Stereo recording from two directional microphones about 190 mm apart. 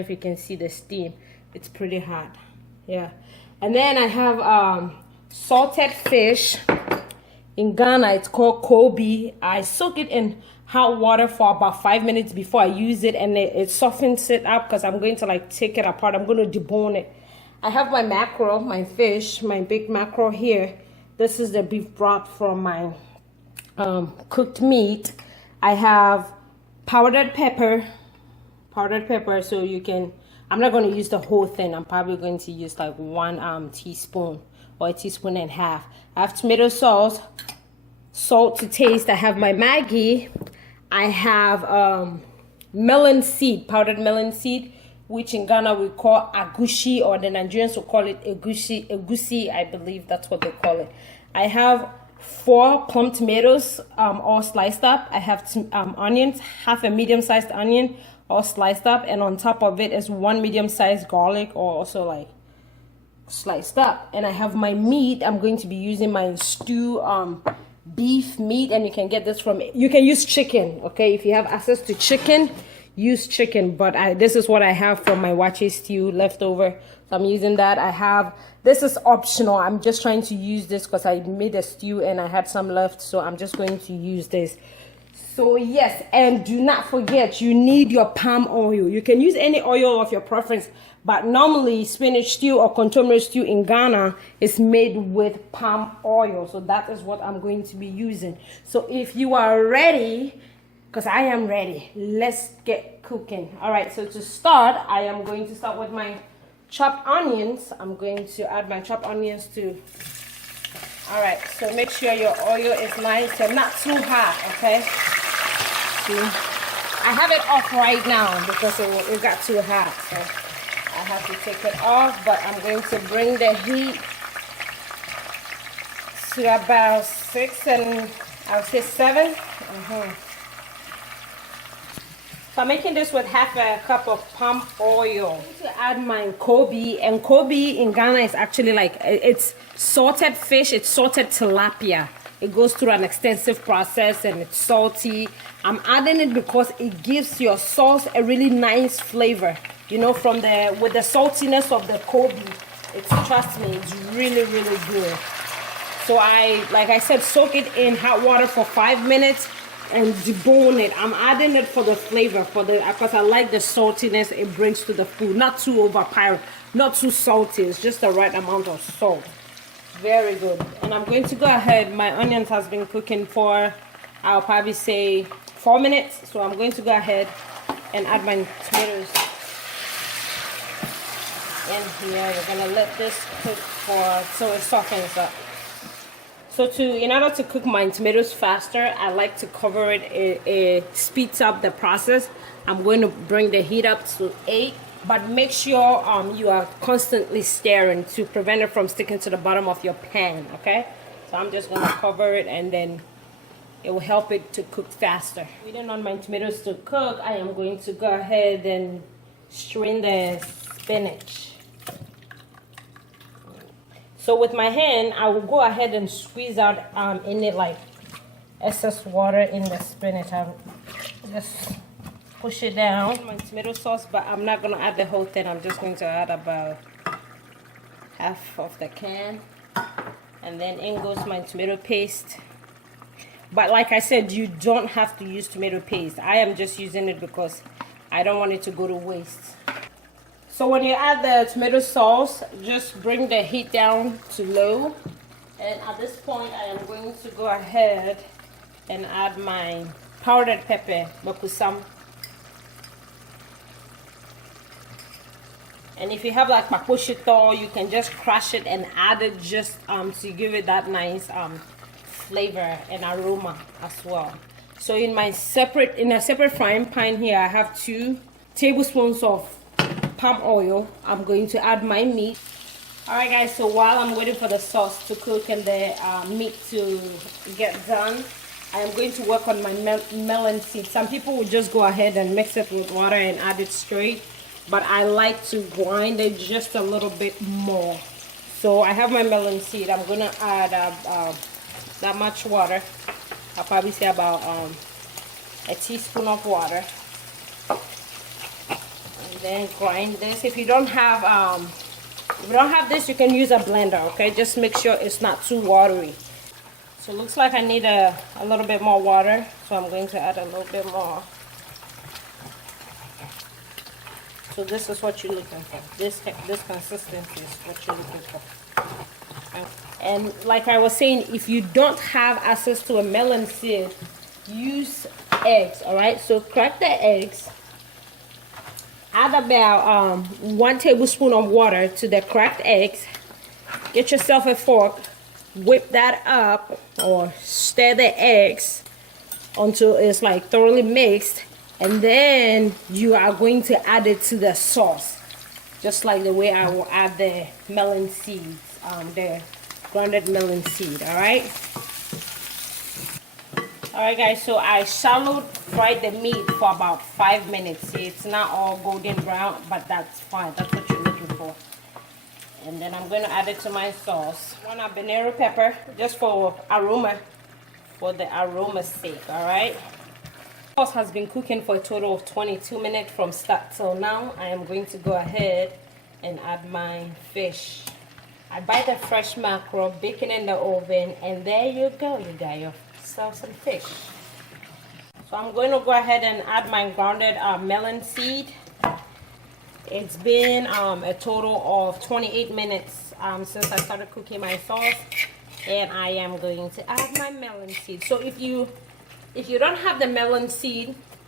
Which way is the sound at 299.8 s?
45° right (ahead or behind).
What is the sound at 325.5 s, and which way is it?
Speech, 45° right (ahead or behind).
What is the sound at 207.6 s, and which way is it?
A woman's voice, 45° right (ahead or behind).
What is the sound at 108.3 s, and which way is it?
Speech, 30° right (ahead or behind).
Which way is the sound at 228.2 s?
45° right (ahead or behind).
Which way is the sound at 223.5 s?
40° right (ahead or behind).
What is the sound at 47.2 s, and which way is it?
A woman's voice, 40° left (ahead or behind).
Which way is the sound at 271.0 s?
50° right (ahead or behind).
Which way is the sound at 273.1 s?
35° right (ahead or behind).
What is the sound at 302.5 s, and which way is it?
Speech, 45° right (ahead or behind).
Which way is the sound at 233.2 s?
45° right (ahead or behind).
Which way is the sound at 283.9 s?
40° right (ahead or behind).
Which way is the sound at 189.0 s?
40° right (ahead or behind).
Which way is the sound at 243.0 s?
35° right (ahead or behind).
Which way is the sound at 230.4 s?
40° right (ahead or behind).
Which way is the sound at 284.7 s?
30° right (ahead or behind).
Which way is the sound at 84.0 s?
30° left (ahead or behind).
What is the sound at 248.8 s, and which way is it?
A woman's voice, 40° right (ahead or behind).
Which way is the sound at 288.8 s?
45° right (ahead or behind).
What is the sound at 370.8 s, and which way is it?
Speech, 40° right (ahead or behind).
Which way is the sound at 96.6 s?
40° left (ahead or behind).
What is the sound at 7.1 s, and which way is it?
A woman's voice, 25° left (ahead or behind).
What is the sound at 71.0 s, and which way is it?
A woman's voice, 50° left (ahead or behind).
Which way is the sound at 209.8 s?
35° right (ahead or behind).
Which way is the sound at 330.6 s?
50° right (ahead or behind).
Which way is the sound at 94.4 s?
50° left (ahead or behind).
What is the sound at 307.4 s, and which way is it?
Speech, 35° right (ahead or behind).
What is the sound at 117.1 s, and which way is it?
Speech, 25° right (ahead or behind).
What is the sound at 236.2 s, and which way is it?
Speech, 45° right (ahead or behind).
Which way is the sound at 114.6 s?
50° right (ahead or behind).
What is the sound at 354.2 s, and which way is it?
Speech, 35° right (ahead or behind).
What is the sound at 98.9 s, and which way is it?
A woman's voice, 10° left (ahead or behind).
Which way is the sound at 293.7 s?
45° right (ahead or behind).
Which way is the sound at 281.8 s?
45° right (ahead or behind).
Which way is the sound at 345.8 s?
50° right (ahead or behind).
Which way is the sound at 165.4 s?
50° right (ahead or behind).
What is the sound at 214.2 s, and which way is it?
A woman's voice, 35° right (ahead or behind).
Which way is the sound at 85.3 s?
45° left (ahead or behind).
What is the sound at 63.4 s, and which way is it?
A woman's voice, 30° left (ahead or behind).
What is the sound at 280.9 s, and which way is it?
Speech, 35° right (ahead or behind).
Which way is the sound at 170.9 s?
35° right (ahead or behind).